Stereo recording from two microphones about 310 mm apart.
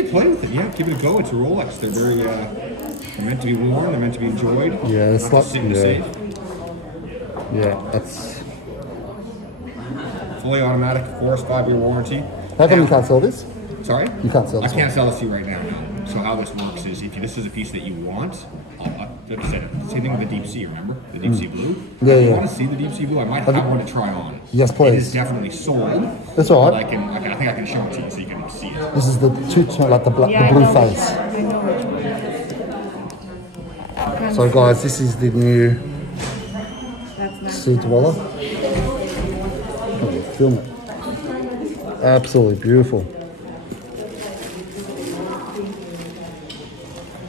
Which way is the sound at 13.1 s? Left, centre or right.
Left.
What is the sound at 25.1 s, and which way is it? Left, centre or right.
A man's voice, centre.